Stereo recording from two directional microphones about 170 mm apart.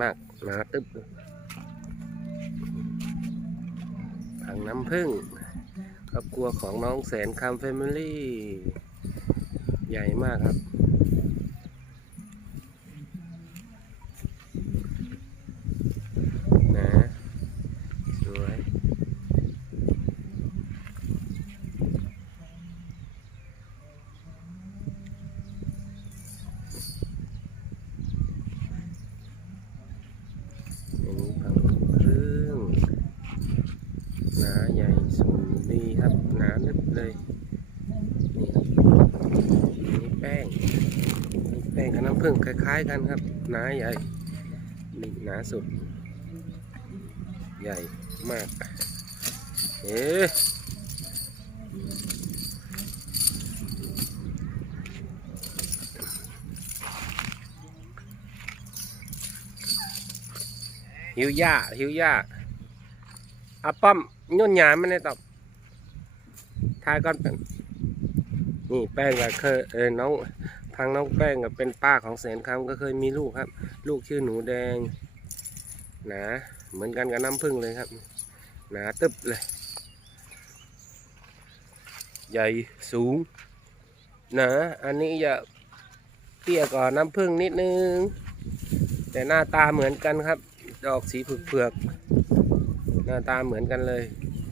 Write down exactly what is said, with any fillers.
มากหนาตึ๊บถังน้ำผึ้งครอบครัวของน้องแสนคำแฟมิลี่ใหญ่มากครับนะสวยอย่างนี้ผังเรื่องหนาใหญ่สูงดีครับหนาลึกเลยนี่ครับนี่แป้งนี่แป้งกับน้ำผึ้งคล้ายๆกันครับหนาใหญ่นี่หนาสุดใหญ่มากเอ๊ะหิวหญ้าหิวหญ้าอาป้อมย่นหยามไม่ได้ตอบทายก่อนเป็นนี่แป้งกับเคยเออน้องทางน้องแป้งกับเป็นป้าของแสนคำก็เคยมีลูกครับลูกชื่อหนูแดงหนาเหมือนกันกับน้ำผึ้งเลยครับหนาตึ๊บเลยใหญ่สูงหนาอันนี้จะเตี้ยกว่าน้ำผึ้งนิดนึงแต่หน้าตาเหมือนกันครับดอกสีเผือกๆหน้าตาเหมือนกันเลย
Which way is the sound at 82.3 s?
5° right (ahead or behind).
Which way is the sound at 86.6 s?
5° right (ahead or behind).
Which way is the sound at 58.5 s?
Centre (ahead or behind).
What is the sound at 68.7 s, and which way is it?
Speech, 5° left (ahead or behind).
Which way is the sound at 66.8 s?
Centre (ahead or behind).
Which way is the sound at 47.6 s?
Centre (ahead or behind).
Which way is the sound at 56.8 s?
25° right (ahead or behind).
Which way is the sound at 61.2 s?
Centre (ahead or behind).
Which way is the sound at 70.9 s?
Centre (ahead or behind).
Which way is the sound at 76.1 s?
Centre (ahead or behind).